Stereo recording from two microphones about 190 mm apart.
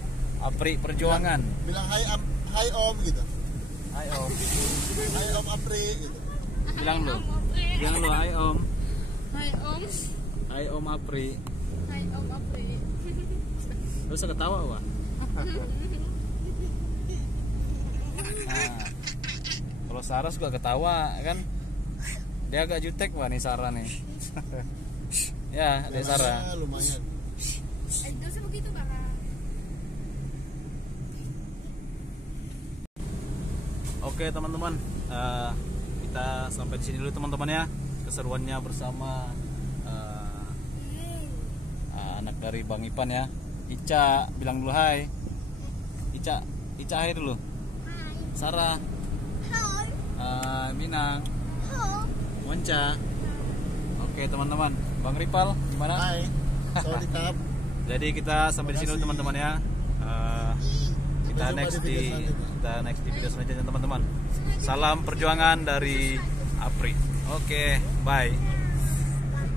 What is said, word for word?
Apri Perjuangan. Bilang, bilang hai, am, hai om gitu. Hai om. Hai om Apri gitu. Bilang lu. Bilang lu hai om. Hai om. Hai om Apri. Hai om Apri. Lu suka ketawa wah. Nah, kalau Sarah suka ketawa kan, dia agak jutek wah nih Sarah nih. Ya, dia Sarah. Lumayan. Eh, gak usah begitu Bang. Oke teman-teman, uh, kita sampai di sini dulu teman-teman ya, keseruannya bersama uh, uh, anak dari Bang Ipan ya. Ica bilang dulu hai. Ica, Ica hai dulu. Hai. Sarah. Hai. Uh, Minang. Hai. Monca. Oke teman-teman, Bang Ripal gimana? Hai. Solitap. Jadi kita sampai di sini dulu teman-teman ya. Uh, kita next di kita next di video selanjutnya teman-teman. Salam perjuangan dari Apri. Oke, bye.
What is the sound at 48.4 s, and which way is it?
Speech, 40° left (ahead or behind).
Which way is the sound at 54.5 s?
40° left (ahead or behind).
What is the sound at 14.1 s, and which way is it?
Speech, 35° left (ahead or behind).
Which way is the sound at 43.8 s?
45° left (ahead or behind).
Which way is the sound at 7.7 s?
35° left (ahead or behind).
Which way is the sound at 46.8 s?
40° left (ahead or behind).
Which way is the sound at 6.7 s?
35° left (ahead or behind).